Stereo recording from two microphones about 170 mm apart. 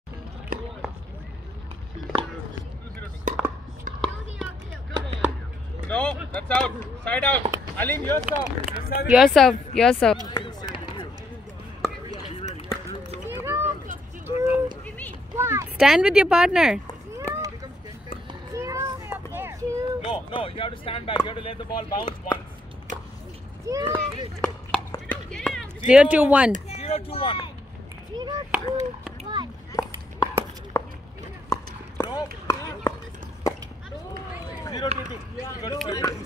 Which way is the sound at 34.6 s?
20° left (ahead or behind).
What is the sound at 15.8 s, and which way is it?
Speech, 5° right (ahead or behind).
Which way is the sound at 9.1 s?
Centre (ahead or behind).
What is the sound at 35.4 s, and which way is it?
Speech, 20° left (ahead or behind).